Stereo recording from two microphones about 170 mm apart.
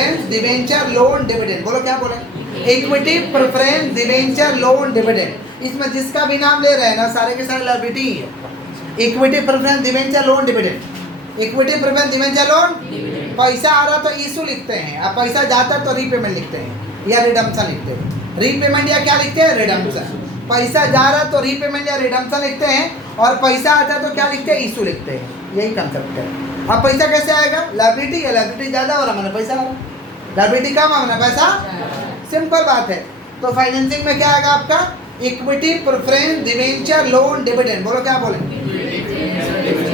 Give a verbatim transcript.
Debenture loan dividend, बोलो क्या बोले, equity preference debenture loan dividend. इसमें जिसका भी नाम ले रहे हैं ना सारे के सारे लायबिलिटी ही है। Equity preference debenture loan dividend, equity preference debenture loan, पैसा आ रहा तो इशू लिखते हैं, अब पैसा जाता तो रीपेमेंट लिखते हैं या रिडम्पशन लिखते हैं। रीपेमेंट या क्या लिखते हैं, रिडम्पशन। पैसा जा रहा तो रीपेमेंट या रिडम्पशन लिखते हैं और पैसा आता तो क्या लिखते हैं, इशू लिखते हैं। यही कंसेप्ट है। अब पैसा कैसे आएगा, लायबिलिटी है, लायबिलिटी ज़्यादा हो रहा मैंने पैसा आ रहा, लायबिलिटी कम है मैंने पैसा, सिंपल बात है। तो फाइनेंसिंग में क्या आएगा आपका, equity preference debenture loan dividend, बोलो क्या बोलेंगे।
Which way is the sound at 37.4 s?
25° right (ahead or behind).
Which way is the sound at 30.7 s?
20° right (ahead or behind).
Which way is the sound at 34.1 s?
20° right (ahead or behind).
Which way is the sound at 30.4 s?
10° right (ahead or behind).